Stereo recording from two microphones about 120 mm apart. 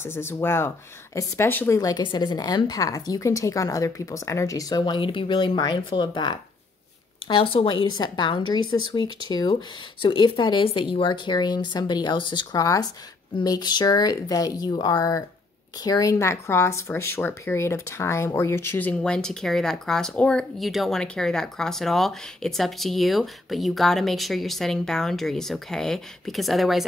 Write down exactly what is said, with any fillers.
as well, especially, like I said, as an empath, you can take on other people's energy. So I want you to be really mindful of that. I also want you to set boundaries this week too. So if that is that you are carrying somebody else's cross, make sure that you are carrying that cross for a short period of time, or you're choosing when to carry that cross, or you don't want to carry that cross at all. It's up to you, but you got to make sure you're setting boundaries, okay? Because otherwise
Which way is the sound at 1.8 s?
30° left (ahead or behind).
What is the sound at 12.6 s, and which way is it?
Speech, 30° left (ahead or behind).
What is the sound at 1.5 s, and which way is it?
Speech, 15° left (ahead or behind).